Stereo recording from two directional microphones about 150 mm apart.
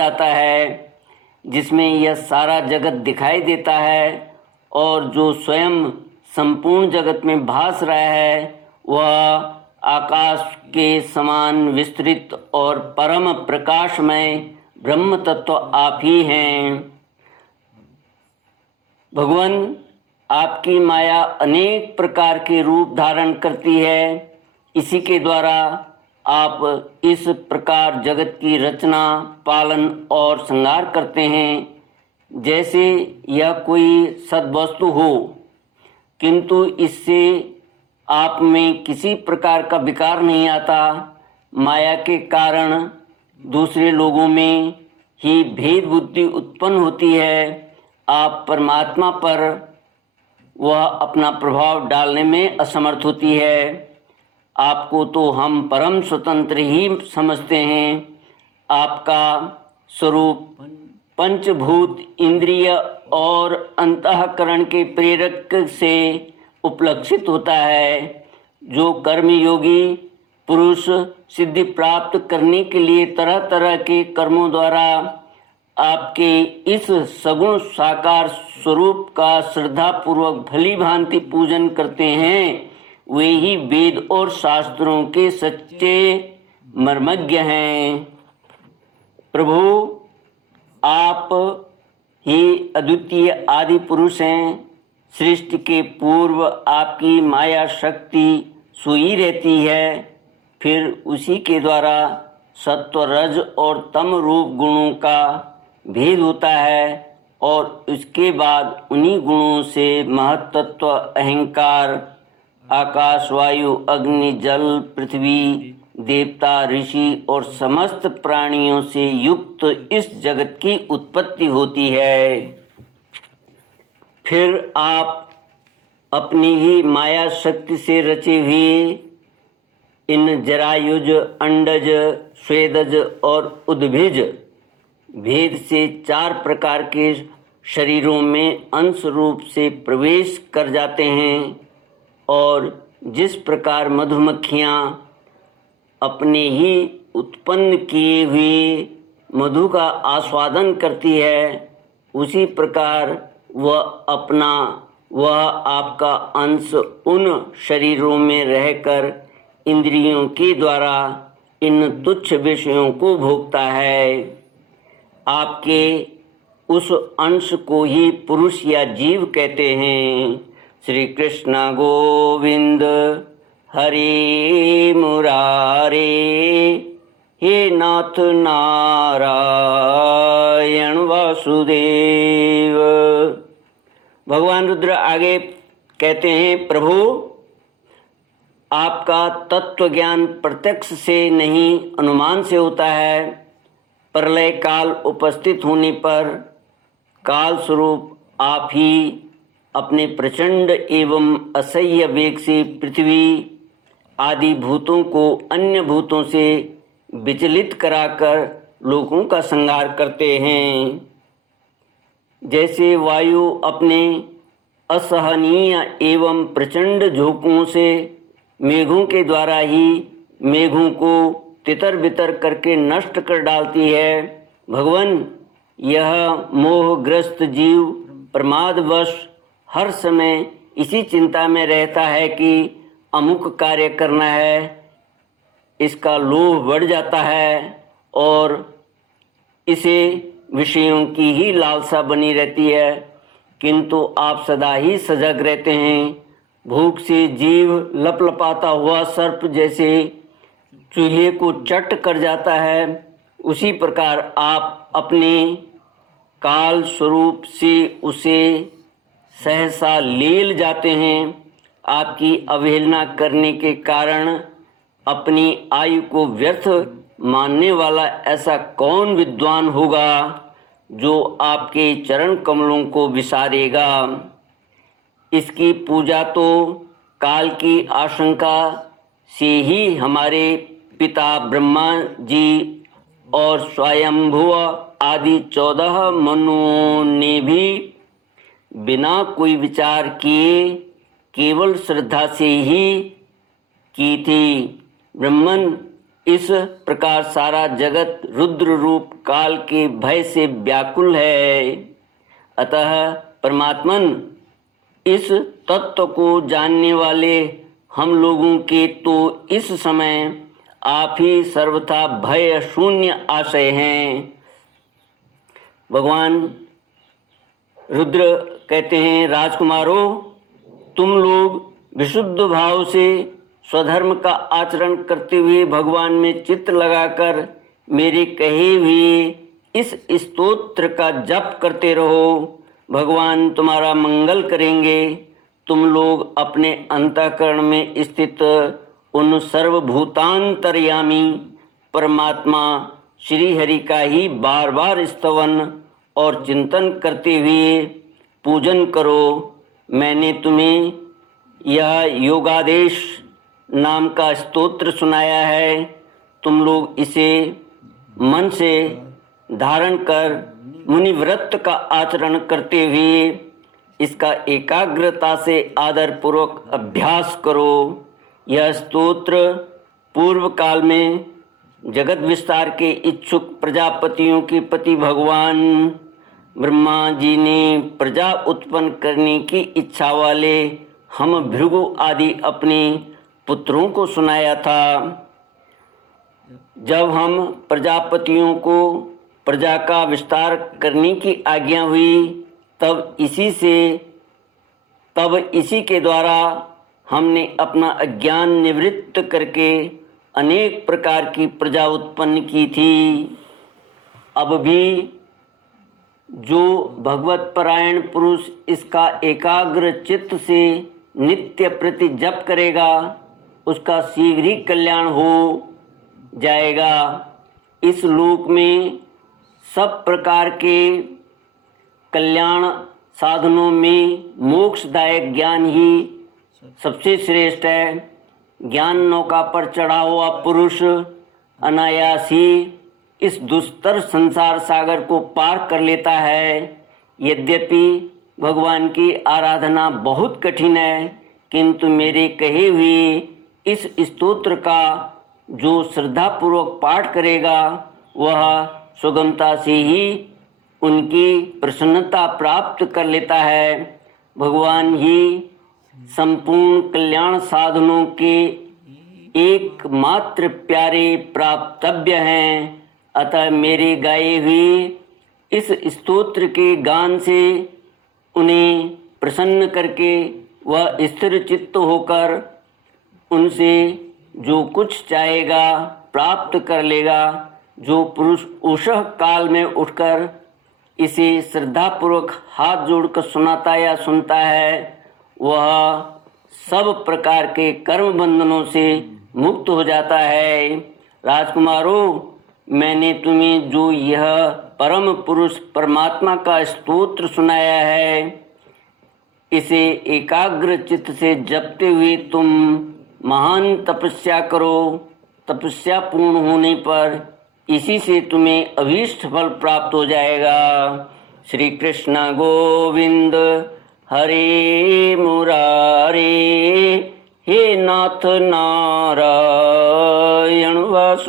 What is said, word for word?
आता है, जिसमें यह सारा जगत दिखाई देता है और जो स्वयं संपूर्ण जगत में भास रहा है वह आकाश के समान विस्तृत और परम प्रकाशमय ब्रह्म तत्व आप ही हैं। भगवान, आपकी माया अनेक प्रकार के रूप धारण करती है, इसी के द्वारा आप इस प्रकार जगत की रचना, पालन और संहार करते हैं जैसे यह कोई सद्वस्तु हो, किंतु इससे आप में किसी प्रकार का विकार नहीं आता। माया के कारण दूसरे लोगों में ही भेद बुद्धि उत्पन्न होती है। आप परमात्मा पर वह अपना प्रभाव डालने में असमर्थ होती है। आपको तो हम परम स्वतंत्र ही समझते हैं। आपका स्वरूप पंचभूत, इंद्रिय और अंतःकरण के प्रेरक से उपलक्षित होता है। जो कर्मयोगी पुरुष सिद्धि प्राप्त करने के लिए तरह तरह के कर्मों द्वारा आपके इस सगुण साकार स्वरूप का श्रद्धापूर्वक भली भांति पूजन करते हैं, वे ही वेद और शास्त्रों के सच्चे मर्मज्ञ हैं। प्रभु, आप ही अद्वितीय आदि पुरुष हैं। सृष्टि के पूर्व आपकी माया शक्ति सोई रहती है, फिर उसी के द्वारा सत्व, रज और तम रूप गुणों का भेद होता है और उसके बाद उन्हीं गुणों से महत्त्व, अहंकार, आकाश, वायु, अग्नि, जल, पृथ्वी, देवता, ऋषि और समस्त प्राणियों से युक्त इस जगत की उत्पत्ति होती है। फिर आप अपनी ही माया शक्ति से रचे हुए इन जरायुज, अंडज, स्वेदज और उद्भिज भेद से चार प्रकार के शरीरों में अंश रूप से प्रवेश कर जाते हैं और जिस प्रकार मधुमक्खियाँ अपने ही उत्पन्न किए हुए मधु का आस्वादन करती है, उसी प्रकार वह अपना वह आपका अंश उन शरीरों में रहकर इंद्रियों के द्वारा इन तुच्छ विषयों को भोगता है। आपके उस अंश को ही पुरुष या जीव कहते हैं। श्री कृष्ण गोविंद हरे मुरारे, हे नाथ नारायण वासुदेव। भगवान रुद्र आगे कहते हैं, प्रभु, आपका तत्व ज्ञान प्रत्यक्ष से नहीं अनुमान से होता है। प्रलय काल उपस्थित होने पर काल स्वरूप आप ही अपने प्रचंड एवं असह्य वेग से पृथ्वी आदि भूतों को अन्य भूतों से विचलित कराकर लोगों का संहार करते हैं। जैसे वायु अपने असहनीय एवं प्रचंड झोंकों से मेघों के द्वारा ही मेघों को तितर बितर करके नष्ट कर डालती है, भगवान, यह मोहग्रस्त जीव प्रमादवश हर समय इसी चिंता में रहता है कि अमुक कार्य करना है। इसका लोभ बढ़ जाता है और इसे विषयों की ही लालसा बनी रहती है, किंतु आप सदा ही सजग रहते हैं। भूख से जीव लपलपाता हुआ सर्प जैसे चूल्हे को चट कर जाता है, उसी प्रकार आप अपने काल स्वरूप से उसे सहसा लील जाते हैं। आपकी अवहेलना करने के कारण अपनी आयु को व्यर्थ मानने वाला ऐसा कौन विद्वान होगा जो आपके चरण कमलों को विसारेगा। इसकी पूजा तो काल की आशंका से ही हमारे पिता ब्रह्मा जी और स्वयंभुव आदि चौदह मनुओं ने भी बिना कोई विचार किए केवल श्रद्धा से ही की थी। ब्रह्मन इस प्रकार सारा जगत रुद्र रूप काल के भय से व्याकुल है। अतः परमात्मन इस तत्व को जानने वाले हम लोगों के तो इस समय आप ही सर्वथा भय शून्य आशय हैं। भगवान रुद्र कहते हैं, राजकुमारों, तुम लोग विशुद्ध भाव से स्वधर्म का आचरण करते हुए भगवान में चित्त लगाकर मेरे कहे हुए इस स्तोत्र का जप करते रहो। भगवान तुम्हारा मंगल करेंगे। तुम लोग अपने अंतःकरण में स्थित उन सर्वभूतांतर्यामी परमात्मा श्री हरि का ही बार बार स्तवन और चिंतन करते हुए पूजन करो। मैंने तुम्हें यह योगादेश नाम का स्तोत्र सुनाया है। तुम लोग इसे मन से धारण कर मुनिव्रत का आचरण करते हुए इसका एकाग्रता से आदर पूर्वक अभ्यास करो। यह स्तोत्र पूर्व काल में जगत विस्तार के इच्छुक प्रजापतियों के पति भगवान ब्रह्मा जी ने प्रजा उत्पन्न करने की इच्छा वाले हम भृगु आदि अपने पुत्रों को सुनाया था। जब हम प्रजापतियों को प्रजा का विस्तार करने की आज्ञा हुई तब इसी से तब इसी के द्वारा हमने अपना अज्ञान निवृत्त करके अनेक प्रकार की प्रजा उत्पन्न की थी। अब भी जो भगवत परायण पुरुष इसका एकाग्र चित्त से नित्य प्रति जप करेगा उसका शीघ्र ही कल्याण हो जाएगा। इस लोक में सब प्रकार के कल्याण साधनों में मोक्षदायक ज्ञान ही सबसे श्रेष्ठ है। ज्ञान नौका पर चढ़ा हुआ पुरुष अनायास ही इस दुस्तर संसार सागर को पार कर लेता है। यद्यपि भगवान की आराधना बहुत कठिन है, किंतु मेरे कहे हुए इस स्तोत्र का जो श्रद्धापूर्वक पाठ करेगा वह सुगमता से ही उनकी प्रसन्नता प्राप्त कर लेता है। भगवान ही संपूर्ण कल्याण साधनों के एकमात्र प्यारे प्राप्तव्य हैं। अतः मेरे गाए हुए इस स्तोत्र के गान से उन्हें प्रसन्न करके वह स्थिर चित्त होकर उनसे जो कुछ चाहेगा प्राप्त कर लेगा। जो पुरुष उषः काल में उठकर इसे श्रद्धापूर्वक हाथ जोड़कर सुनाता या सुनता है वह सब प्रकार के कर्म बंधनों से मुक्त हो जाता है। राजकुमारों, मैंने तुम्हें जो यह परम पुरुष परमात्मा का स्तोत्र सुनाया है इसे एकाग्र चित्त से जपते हुए तुम महान तपस्या करो। तपस्या पूर्ण होने पर इसी से तुम्हें अभीष्ट फल प्राप्त हो जाएगा। श्री कृष्ण गोविंद हरे मुरारे, हे नाथ नारायण वासु।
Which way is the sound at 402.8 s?
30° right (ahead or behind).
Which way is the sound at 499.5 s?
30° right (ahead or behind).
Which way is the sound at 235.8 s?
30° right (ahead or behind).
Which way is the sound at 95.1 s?
30° right (ahead or behind).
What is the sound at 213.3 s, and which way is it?
Mantra, 30° right (ahead or behind).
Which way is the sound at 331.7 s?
30° right (ahead or behind).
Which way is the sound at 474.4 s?
30° right (ahead or behind).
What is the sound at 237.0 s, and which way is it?
Speech, 30° right (ahead or behind).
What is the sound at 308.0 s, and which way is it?
A man's voice, 30° right (ahead or behind).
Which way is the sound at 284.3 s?
30° right (ahead or behind).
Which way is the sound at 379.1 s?
30° right (ahead or behind).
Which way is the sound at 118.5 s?
30° right (ahead or behind).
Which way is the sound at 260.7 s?
30° right (ahead or behind).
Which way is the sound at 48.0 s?
30° right (ahead or behind).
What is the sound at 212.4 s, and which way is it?
Speech, 30° right (ahead or behind).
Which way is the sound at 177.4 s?
30° right (ahead or behind).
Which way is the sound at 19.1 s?
30° right (ahead or behind).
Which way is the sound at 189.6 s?
30° right (ahead or behind).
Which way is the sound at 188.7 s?
30° right (ahead or behind).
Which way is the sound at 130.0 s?
30° right (ahead or behind).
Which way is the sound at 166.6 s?
30° right (ahead or behind).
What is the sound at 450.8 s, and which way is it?
Speech, 30° right (ahead or behind).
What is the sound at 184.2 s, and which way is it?
Speech, 30° right (ahead or behind).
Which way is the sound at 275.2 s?
30° right (ahead or behind).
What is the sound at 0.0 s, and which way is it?
A man's voice, 30° right (ahead or behind).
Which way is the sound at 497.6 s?
30° right (ahead or behind).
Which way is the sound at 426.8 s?
30° right (ahead or behind).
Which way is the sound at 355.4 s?
30° right (ahead or behind).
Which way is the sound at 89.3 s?
30° right (ahead or behind).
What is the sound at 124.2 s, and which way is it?
Speech, 30° right (ahead or behind).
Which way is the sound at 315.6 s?
30° right (ahead or behind).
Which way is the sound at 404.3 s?
30° right (ahead or behind).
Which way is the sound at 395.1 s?
30° right (ahead or behind).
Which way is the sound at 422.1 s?
30° right (ahead or behind).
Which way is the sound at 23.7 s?
30° right (ahead or behind).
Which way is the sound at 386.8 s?
30° right (ahead or behind).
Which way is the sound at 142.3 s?
30° right (ahead or behind).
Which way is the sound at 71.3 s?
30° right (ahead or behind).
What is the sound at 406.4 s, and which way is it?
Speech, 30° right (ahead or behind).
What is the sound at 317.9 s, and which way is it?
A man's voice, 30° right (ahead or behind).